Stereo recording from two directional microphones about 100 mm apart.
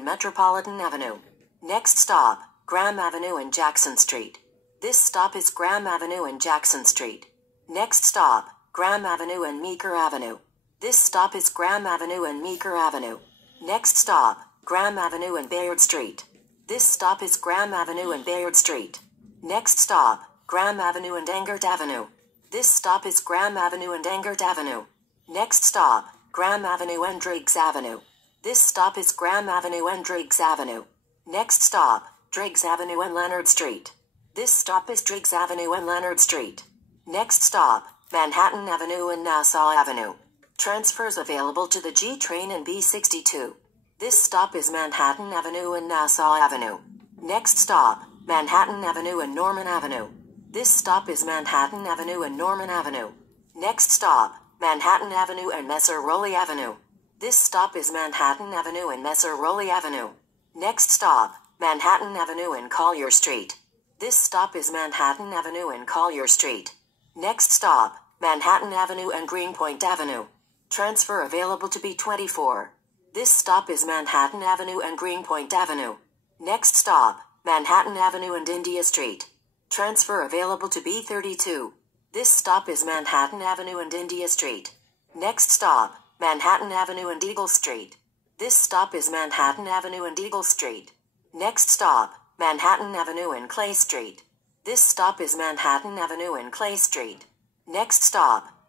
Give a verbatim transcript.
Metropolitan Avenue. Next stop, Graham Avenue and Jackson Street. This stop is Graham Avenue and Jackson Street. Next stop, Graham Avenue and Meeker Avenue. This stop is Graham Avenue and Meeker Avenue. Next stop, Graham Avenue and Bayard Street. This stop is Graham Avenue and Bayard Street. Next stop, Graham Avenue and Engert Avenue. This stop is Graham Avenue and Engert Avenue. Next stop, Graham Avenue and Driggs Avenue. This stop is Graham Avenue and Driggs Avenue. Next stop, Driggs Avenue and Leonard Street. This stop is Driggs Avenue and Leonard Street. Next stop, Manhattan Avenue and Nassau Avenue. Transfers available to the G train and B sixty-two. This stop is Manhattan Avenue and Nassau Avenue. Next stop, Manhattan Avenue and Norman Avenue. This stop is Manhattan Avenue and Norman Avenue. Next stop, Manhattan Avenue and Messer Rowley Avenue. This stop is Manhattan Avenue and Messer Rowley Avenue. Next stop, Manhattan Avenue and Collier Street. This stop is Manhattan Avenue and Collier Street. Next stop, Manhattan Avenue and Greenpoint Avenue. Transfer available to B twenty-four. This stop is Manhattan Avenue and Greenpoint Avenue. Next stop, Manhattan Avenue and India Street. Transfer available to B thirty-two. This stop is Manhattan Avenue and India Street. Next stop, Manhattan Avenue and Eagle Street. This stop is Manhattan Avenue and Eagle Street. Next stop, Manhattan Avenue and Clay Street. This stop is Manhattan Avenue and Clay Street. Next stop,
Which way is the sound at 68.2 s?
40° left (ahead or behind).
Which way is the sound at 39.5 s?
40° left (ahead or behind).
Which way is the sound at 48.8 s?
40° left (ahead or behind).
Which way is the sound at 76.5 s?
45° left (ahead or behind).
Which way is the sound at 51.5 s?
40° left (ahead or behind).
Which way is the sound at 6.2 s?
40° left (ahead or behind).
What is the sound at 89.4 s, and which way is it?
Speech, 5° left (ahead or behind).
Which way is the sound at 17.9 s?
5° left (ahead or behind).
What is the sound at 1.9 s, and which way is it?
A woman's voice, 40° left (ahead or behind).